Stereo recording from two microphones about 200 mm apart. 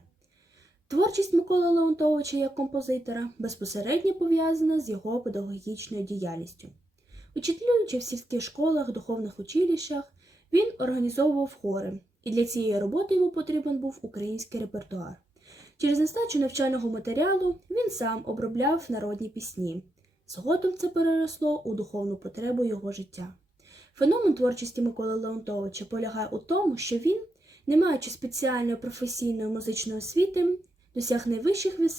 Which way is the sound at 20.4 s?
20° right (ahead or behind).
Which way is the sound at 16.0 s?
15° right (ahead or behind).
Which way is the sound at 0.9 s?
15° right (ahead or behind).